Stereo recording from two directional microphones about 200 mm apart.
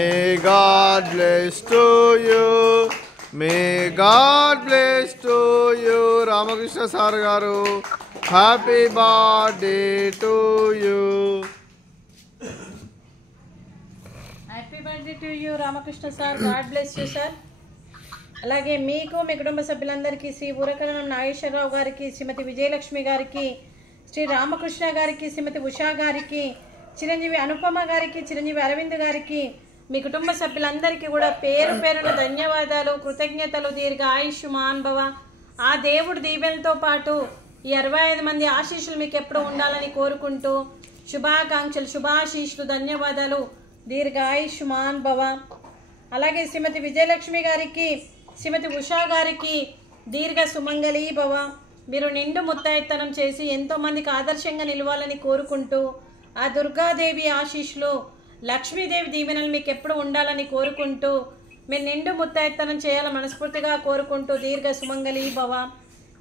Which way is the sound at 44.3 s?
15° right (ahead or behind).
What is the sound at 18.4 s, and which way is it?
A woman's voice, 15° right (ahead or behind).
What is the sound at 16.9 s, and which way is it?
Mantra, centre (ahead or behind).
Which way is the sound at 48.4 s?
20° right (ahead or behind).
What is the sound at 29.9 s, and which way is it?
A woman's voice, 20° right (ahead or behind).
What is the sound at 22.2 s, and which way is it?
A woman's voice, 15° right (ahead or behind).